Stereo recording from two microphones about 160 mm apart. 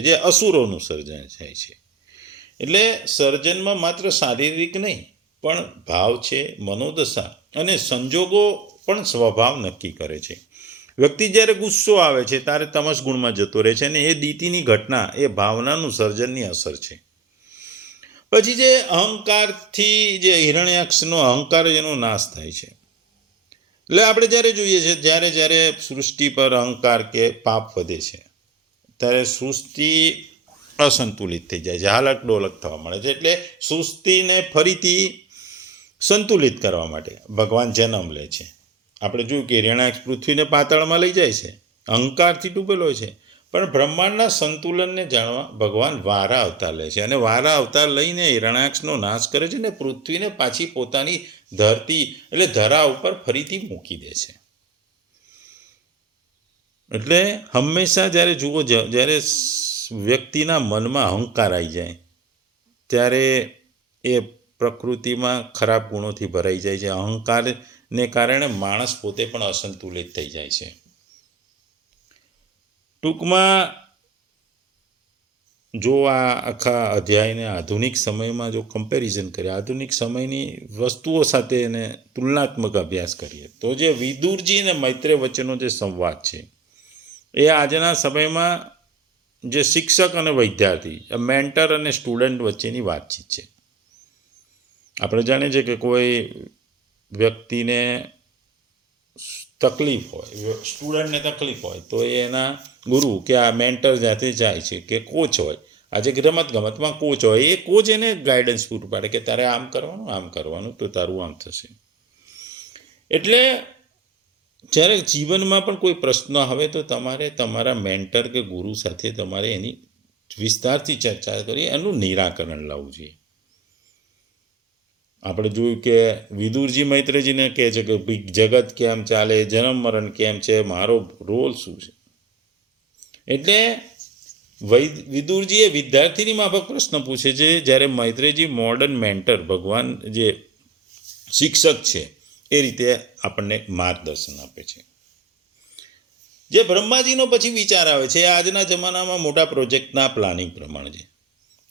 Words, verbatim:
જે અસુરોનું સર્જન થાય છે. એટલે સર્જનમાં માત્ર શારીરિક નહીં પણ ભાવ છે, મનોદશા અને સંજોગો પણ સ્વભાવ નક્કી કરે છે. વ્યક્તિ જ્યારે ગુસ્સો આવે છે ત્યારે તમસ ગુણમાં જતો રહે છે અને એ દીતિની ઘટના એ ભાવનાનું સર્જનની અસર છે. પછી જે અહંકારથી જે હિરણ્યાક્ષનો અહંકાર એનો નાશ થાય છે. એટલે આપણે જ્યારે જોઈએ છીએ જ્યારે જ્યારે સૃષ્ટિ પર અહંકાર કે પાપ વધે છે ત્યારે સૃષ્ટિ અસંતુલિત થઈ જાય છે, હાલક ડોલક થવા મળે છે. એટલે સૃષ્ટિને ફરીથી સંતુલિત કરવા માટે ભગવાન જન્મ લે છે. આપણે જોયું કે હિરણ્યાક્ષ પૃથ્વીને પાતાળમાં લઈ જાય છે, અહંકારથી ડૂબેલો છે, પણ બ્રહ્માંડના સંતુલનને જાણવા ભગવાન વારા અવતાર લે છે અને વારા અવતાર લઈને હિરણ્યાક્ષનો નાશ કરે છે અને પૃથ્વીને પાછી પોતાની ધરતી એટલે ધરા ઉપર ફરીથી મૂકી દે છે. એટલે હંમેશા જ્યારે જુઓ જ્યારે વ્યક્તિના મનમાં અહંકાર આવી જાય ત્યારે એ પ્રકૃતિમાં ખરાબ ગુણોથી ભરાઈ જાય છે. અહંકારને કારણે માણસ પોતે પણ અસંતુલિત થઈ જાય છે. ટૂંકમાં જો આ આખા અધ્યાયને આધુનિક સમયમાં જો કમ્પેરિઝન કરીએ, આધુનિક સમયની વસ્તુઓ સાથે એને તુલનાત્મક અભ્યાસ કરીએ તો જે વિદુરજી અને મૈત્રેય વચ્ચેનો જે સંવાદ છે એ આજના સમયમાં જે શિક્ષક અને વિદ્યાર્થી, મેન્ટર અને સ્ટુડન્ટ વચ્ચેની વાતચીત છે. આપણે જાણીએ છીએ કે કોઈ વ્યક્તિને તકલીફ હોય, સ્ટુડન્ટને તકલીફ હોય તો એ એના ગુરુ કે આ મેન્ટર જાતે જાય છે કે કોચ હોય, આજે રમત ગમતમાં કોચ હોય, એ કોચ એને ગાઈડન્સ પૂરું પાડે કે તારે આમ કરવાનું આમ કરવાનું તો તારું આમ થશે. એટલે જ્યારે જીવનમાં પણ કોઈ પ્રશ્ન આવે તો તમારે તમારા મેન્ટર કે ગુરુ સાથે તમારે એની વિસ્તારથી ચર્ચા કરી એનું નિરાકરણ લાવવું જોઈએ. આપણે જોયું કે વિદુરજી મૈત્રેયજીને કહે છે કે જગત કેમ ચાલે, જન્મ મરણ કેમ છે, મારો રોલ શું છે. એટલે વિદુરજી એ વિદ્યાર્થીની માફક પ્રશ્ન પૂછે છે, જ્યારે મૈત્રેયજી મોડર્ન મેન્ટર ભગવાન જે શિક્ષક છે એ રીતે આપણને માર્ગદર્શન આપે છે. જે બ્રહ્માજીનો પછી વિચાર આવે છે આજના જમાનામાં મોટા પ્રોજેક્ટના પ્લાનિંગ પ્રમાણે છે.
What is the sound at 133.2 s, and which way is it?
Speech, 25° right (ahead or behind).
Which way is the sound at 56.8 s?
20° right (ahead or behind).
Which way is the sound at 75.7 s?
20° right (ahead or behind).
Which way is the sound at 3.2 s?
35° right (ahead or behind).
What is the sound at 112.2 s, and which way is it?
Owl, 20° right (ahead or behind).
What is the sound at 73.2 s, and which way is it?
Speech, 15° right (ahead or behind).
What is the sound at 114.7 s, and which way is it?
Speech, 30° right (ahead or behind).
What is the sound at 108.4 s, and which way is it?
Speech, 20° right (ahead or behind).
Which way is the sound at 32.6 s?
20° right (ahead or behind).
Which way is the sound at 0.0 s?
25° right (ahead or behind).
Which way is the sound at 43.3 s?
30° right (ahead or behind).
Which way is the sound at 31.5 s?
5° right (ahead or behind).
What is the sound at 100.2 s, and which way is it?
Speech, 45° right (ahead or behind).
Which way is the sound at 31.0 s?
10° left (ahead or behind).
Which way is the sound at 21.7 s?
20° right (ahead or behind).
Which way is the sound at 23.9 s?
25° right (ahead or behind).